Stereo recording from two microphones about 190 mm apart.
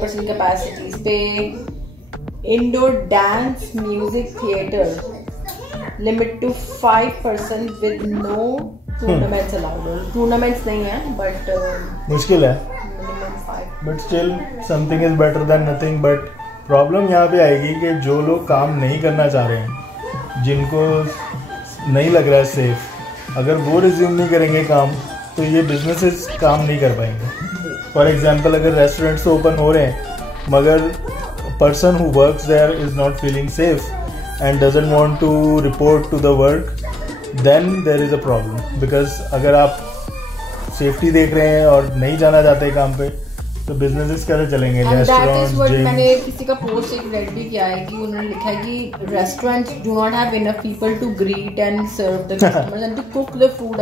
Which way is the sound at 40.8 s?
15° left (ahead or behind).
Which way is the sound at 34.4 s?
20° left (ahead or behind).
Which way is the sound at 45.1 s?
20° right (ahead or behind).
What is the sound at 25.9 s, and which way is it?
Speech, 15° left (ahead or behind).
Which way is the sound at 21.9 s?
15° left (ahead or behind).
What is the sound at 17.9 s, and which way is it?
Speech, 15° left (ahead or behind).